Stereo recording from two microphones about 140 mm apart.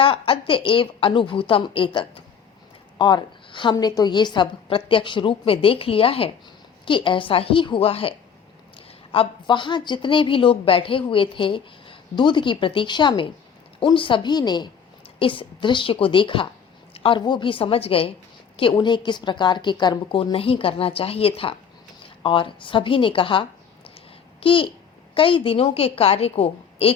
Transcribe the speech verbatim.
अद्य एव अनुभूतम एतत्। और हमने तो ये सब प्रत्यक्ष रूप में देख लिया है कि ऐसा ही हुआ है। अब वहाँ जितने भी लोग बैठे हुए थे दूध की प्रतीक्षा में, उन सभी ने इस दृश्य को देखा और वो भी समझ गए कि उन्हें किस प्रकार के कर्म को नहीं करना चाहिए था। और सभी ने कहा कि कई दिनों के कार्य को एक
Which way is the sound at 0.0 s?
40° left (ahead or behind).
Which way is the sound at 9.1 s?
35° left (ahead or behind).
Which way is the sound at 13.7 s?
40° left (ahead or behind).